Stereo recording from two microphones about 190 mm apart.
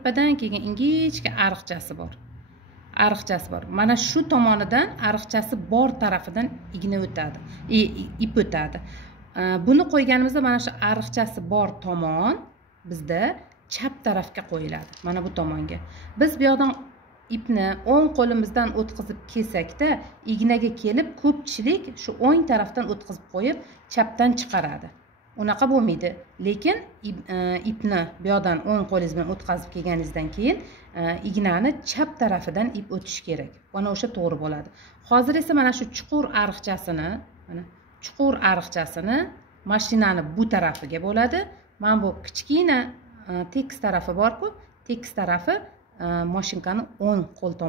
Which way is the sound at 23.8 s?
70° right (ahead or behind).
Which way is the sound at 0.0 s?
70° right (ahead or behind).